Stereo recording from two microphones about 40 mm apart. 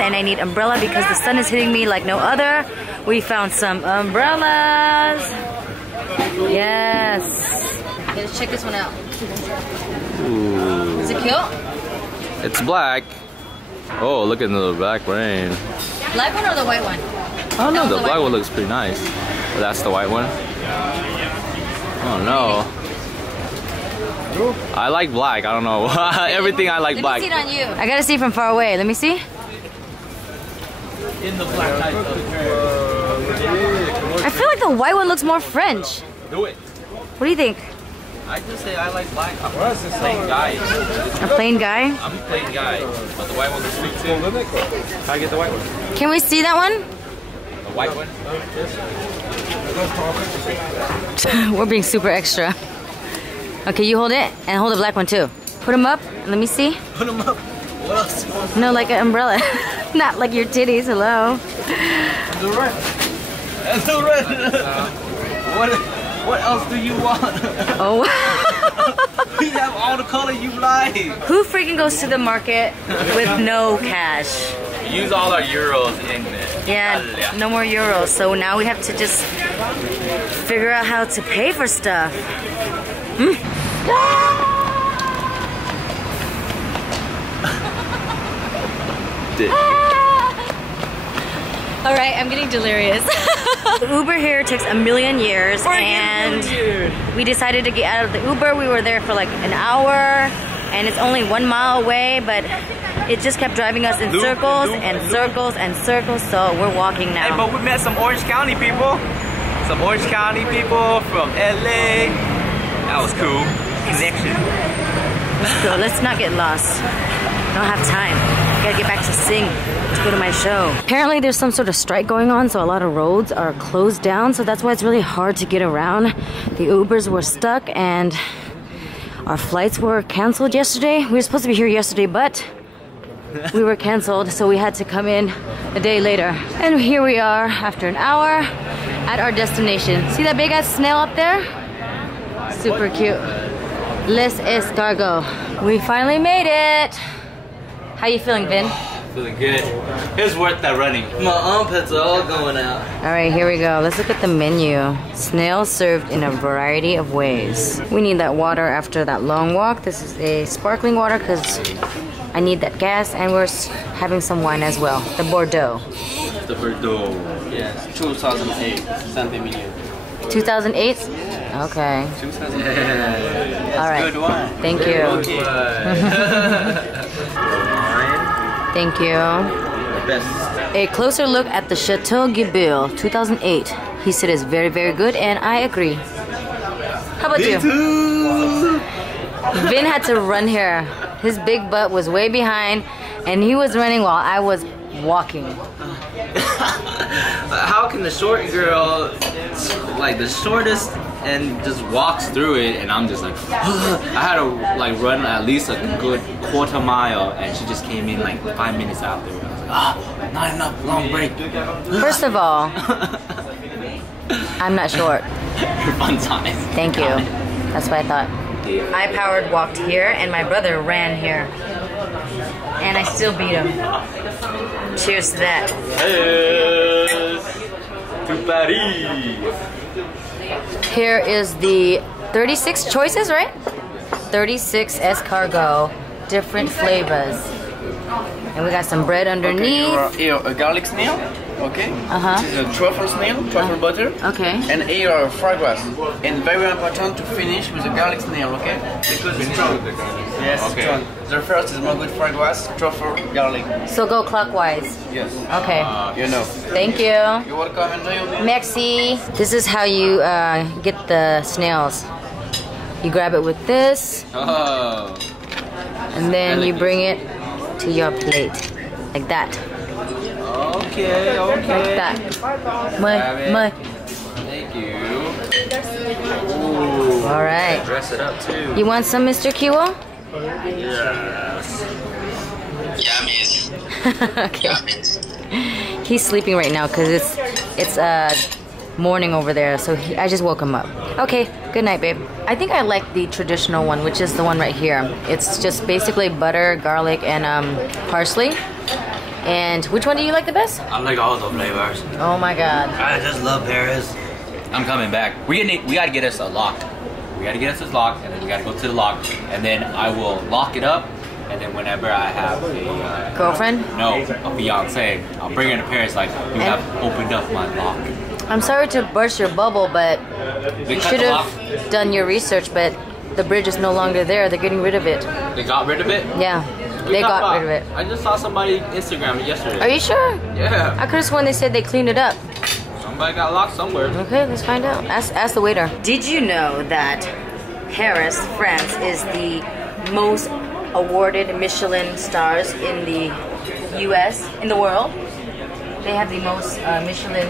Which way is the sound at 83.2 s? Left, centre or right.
Centre.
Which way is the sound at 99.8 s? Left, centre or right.
Left.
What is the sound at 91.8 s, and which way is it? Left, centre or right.
A woman's voice, centre.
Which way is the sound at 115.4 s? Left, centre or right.
Centre.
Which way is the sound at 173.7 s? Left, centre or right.
Centre.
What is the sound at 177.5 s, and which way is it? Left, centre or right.
Music, centre.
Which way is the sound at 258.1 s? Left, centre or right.
Centre.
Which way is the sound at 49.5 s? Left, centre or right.
Centre.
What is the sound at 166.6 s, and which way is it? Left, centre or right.
Speech, centre.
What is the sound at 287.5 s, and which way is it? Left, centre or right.
Cutlery, left.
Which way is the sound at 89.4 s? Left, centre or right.
Centre.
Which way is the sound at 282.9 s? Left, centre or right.
Centre.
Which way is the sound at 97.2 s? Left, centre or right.
Left.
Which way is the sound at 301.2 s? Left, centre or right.
Centre.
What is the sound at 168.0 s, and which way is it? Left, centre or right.
Speech, centre.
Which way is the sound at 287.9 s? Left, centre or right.
Centre.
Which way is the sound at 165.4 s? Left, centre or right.
Centre.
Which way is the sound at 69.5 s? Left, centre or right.
Centre.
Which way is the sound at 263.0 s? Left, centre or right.
Centre.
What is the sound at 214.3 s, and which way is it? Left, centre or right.
A man's voice, centre.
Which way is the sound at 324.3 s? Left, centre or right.
Centre.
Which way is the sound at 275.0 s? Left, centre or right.
Centre.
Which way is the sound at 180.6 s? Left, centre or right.
Centre.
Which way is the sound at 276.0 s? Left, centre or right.
Centre.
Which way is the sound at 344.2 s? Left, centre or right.
Right.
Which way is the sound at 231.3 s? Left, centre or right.
Centre.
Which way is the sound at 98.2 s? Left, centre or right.
Left.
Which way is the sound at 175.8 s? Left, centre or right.
Centre.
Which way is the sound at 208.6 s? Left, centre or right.
Centre.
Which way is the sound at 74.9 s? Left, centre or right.
Centre.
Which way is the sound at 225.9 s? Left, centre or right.
Left.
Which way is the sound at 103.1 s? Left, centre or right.
Centre.